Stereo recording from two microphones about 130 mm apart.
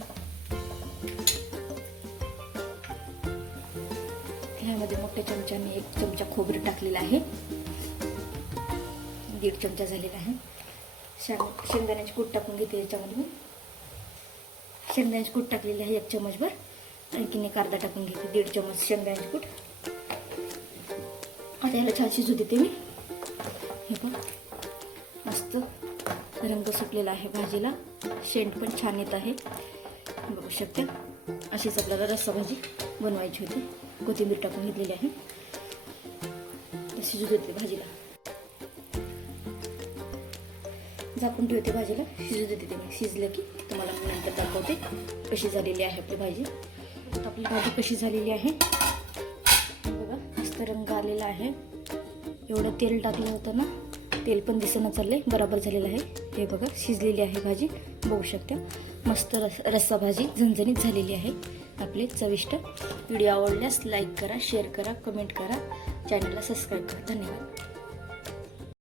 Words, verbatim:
ह्यामध्ये मोठ्या चमच्याने एक चमचा खोबरं टाकलेलं आहे, दीड चमचा झालेला आहे. शेंगदाण्याची कूट टाकून घेते याच्यामध्ये. शेंगदाण्याची कूट टाकलेली आहे एक चमचभर. आणखीन एक अर्धा टाकून घेते, दीड चमच शेंगदाण्याची कूट. आता याला छान शिजू देते मी. हे पण मस्त रंग सुटलेला आहे भाजीला, शेंट पण छान येत आहे, बघू शकता. अशीच आपल्याला रस्सा भाजी बनवायची होती. कोथिंबीर टाकून घेतलेली आहे, शिजू देते भाजीला. झाकून ठेवते भाजीला, शिजू देते. ते शिजलं की तुम्हाला नंतर दाखवते कशी झालेली आहे आपली भाजी. आपली भाजी कशी झालेली आहे बघा, मस्त रंग आलेला आहे. एवढं तेल टाकलं होतं ना, तेल पण दिसणं चाललंय, बरोबर झालेलं आहे. हे बघा शिजलेली आहे भाजी, बघू शकता. मस्त रस रस्सा भाजी झणझणीत झालेली आहे आपली, चविष्ट. व्हिडिओ आवडल्यास लाईक करा, शेअर करा, कमेंट करा, चॅनलला सबस्क्राईब करा. धन्यवाद.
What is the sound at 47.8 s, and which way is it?
Speech, 55° right (ahead or behind).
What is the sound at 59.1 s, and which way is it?
A woman's voice, 65° right (ahead or behind).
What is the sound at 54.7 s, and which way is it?
A woman's voice, 65° right (ahead or behind).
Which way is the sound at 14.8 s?
75° right (ahead or behind).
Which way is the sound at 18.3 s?
80° right.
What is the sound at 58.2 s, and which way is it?
Speech, 85° right.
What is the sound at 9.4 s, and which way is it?
A woman's voice, 85° right.